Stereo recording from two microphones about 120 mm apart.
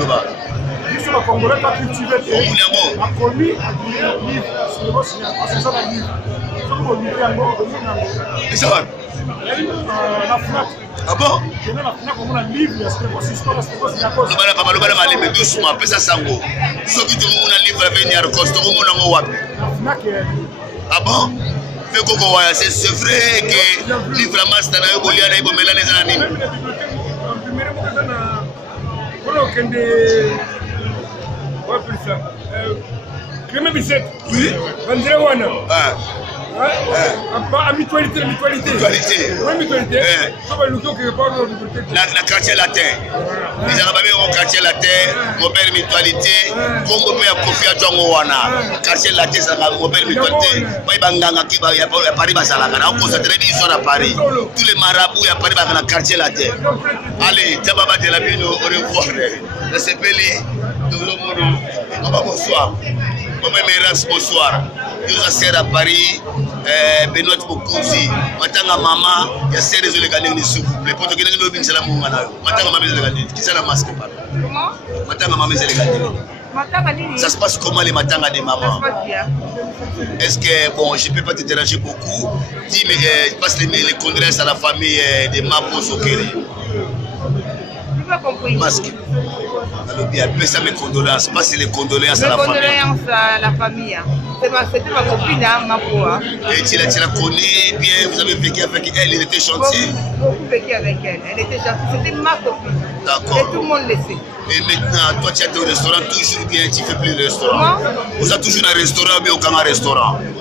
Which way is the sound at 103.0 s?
Centre (ahead or behind).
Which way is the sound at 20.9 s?
5° right (ahead or behind).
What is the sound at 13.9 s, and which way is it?
Speech, 5° right (ahead or behind).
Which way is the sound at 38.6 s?
15° right (ahead or behind).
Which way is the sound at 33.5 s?
20° right (ahead or behind).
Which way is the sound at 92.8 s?
15° right (ahead or behind).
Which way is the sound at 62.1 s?
10° right (ahead or behind).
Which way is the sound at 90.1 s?
5° right (ahead or behind).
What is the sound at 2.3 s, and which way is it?
Speech, 15° right (ahead or behind).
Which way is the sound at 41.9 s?
10° right (ahead or behind).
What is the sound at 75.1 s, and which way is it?
A man's voice, 5° left (ahead or behind).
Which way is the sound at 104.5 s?
5° right (ahead or behind).